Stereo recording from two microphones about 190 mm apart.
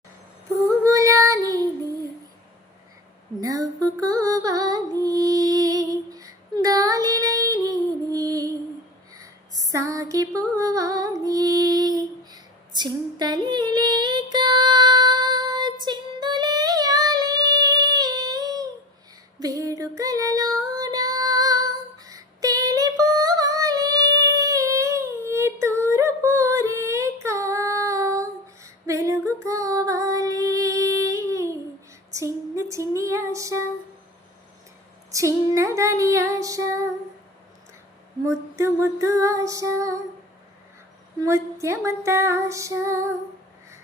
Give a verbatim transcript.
పువ్వులాని నవ్వుకోవాలి, గాలినై నేనే సాగిపోవాలి, చింతలే లేక చిందులేయాలి, వేడుకలలోన తేలిపోవాలి, తూర్పు రేఖ వెలుగు కావాలి, చిన్న చిన్ని ఆశ చిన్నదని ఆశ, ముద్దు ముద్దు ఆశ ముత్యమంత ఆశ.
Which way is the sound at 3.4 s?
15° right (ahead or behind).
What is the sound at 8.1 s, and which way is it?
Female singing, 20° right (ahead or behind).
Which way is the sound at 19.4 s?
20° right (ahead or behind).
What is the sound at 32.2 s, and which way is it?
Music, 15° right (ahead or behind).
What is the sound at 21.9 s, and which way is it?
Female singing, 20° right (ahead or behind).